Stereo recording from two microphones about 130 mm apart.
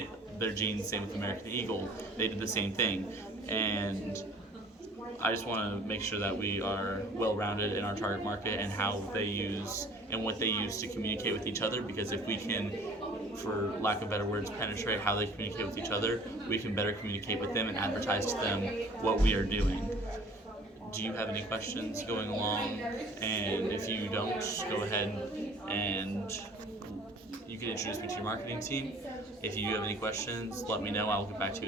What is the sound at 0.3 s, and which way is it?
Speech, 20° left (ahead or behind).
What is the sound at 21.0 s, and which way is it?
A man's voice, 20° left (ahead or behind).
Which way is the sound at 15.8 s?
20° left (ahead or behind).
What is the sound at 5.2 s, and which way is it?
Speech, 15° left (ahead or behind).